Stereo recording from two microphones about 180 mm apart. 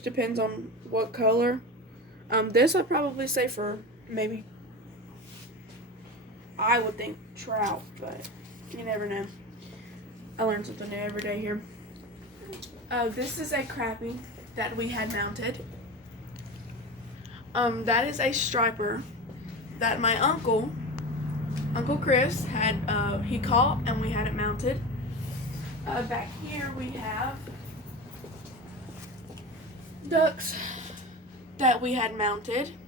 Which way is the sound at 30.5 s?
50° right (ahead or behind).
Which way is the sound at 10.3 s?
60° right (ahead or behind).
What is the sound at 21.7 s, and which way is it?
A woman's voice, 40° left (ahead or behind).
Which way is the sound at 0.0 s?
60° right (ahead or behind).